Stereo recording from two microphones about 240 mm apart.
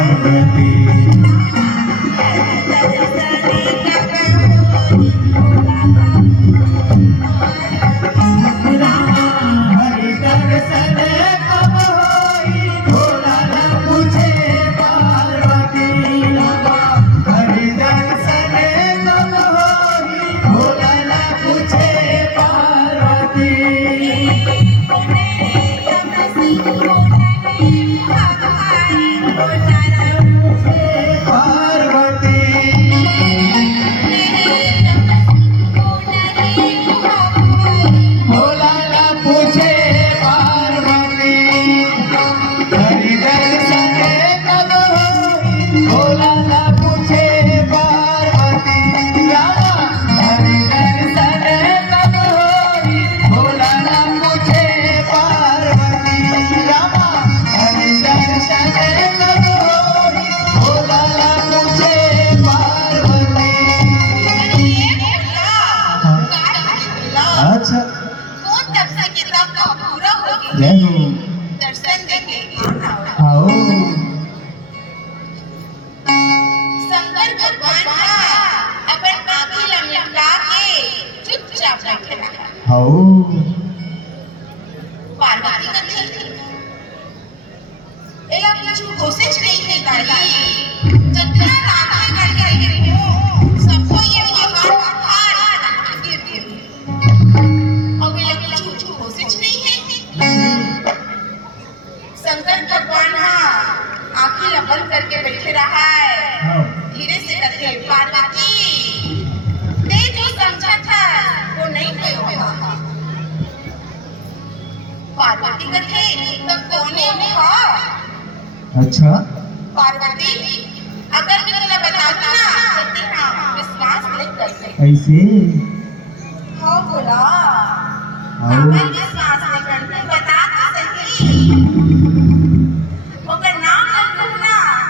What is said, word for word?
दर्शन देंगे। आओ। शंकर भगवान का अपन आँखें लमला के चुपचाप बैठे रहा। आओ। पार्वती का दिल एला कुछ कोशिश नहीं की ताई जितना रात में कर रही हूँ सबको ये पहाड़ पहाड़ गिर गिर और एला कुछ कोशिश नहीं है। शंकर भगवान आँखें बंद करके बैठे रहा है। धीरे से कहते पार्वती ने जो समझा था वो नहीं होगा। पार्वती कहते तो कोने हो। अच्छा पार्वती अगर मैं तुझे बताती ना कहते हाँ विश्वास नहीं करते। ऐसे हो बोला अगर विश्वास नहीं करते बता तो सही।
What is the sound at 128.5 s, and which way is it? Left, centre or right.
Vehicle, left.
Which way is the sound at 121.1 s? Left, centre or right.
Left.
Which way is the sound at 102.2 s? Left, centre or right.
Left.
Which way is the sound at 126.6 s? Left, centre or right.
Left.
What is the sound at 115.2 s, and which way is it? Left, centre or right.
Speech, left.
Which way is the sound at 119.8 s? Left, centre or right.
Left.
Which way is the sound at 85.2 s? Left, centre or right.
Left.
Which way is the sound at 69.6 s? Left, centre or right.
Left.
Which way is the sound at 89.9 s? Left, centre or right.
Left.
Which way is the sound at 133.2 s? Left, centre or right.
Left.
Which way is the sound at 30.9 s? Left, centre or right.
Left.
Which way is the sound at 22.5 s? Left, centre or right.
Left.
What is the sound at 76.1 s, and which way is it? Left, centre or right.
Music, left.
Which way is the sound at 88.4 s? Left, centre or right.
Left.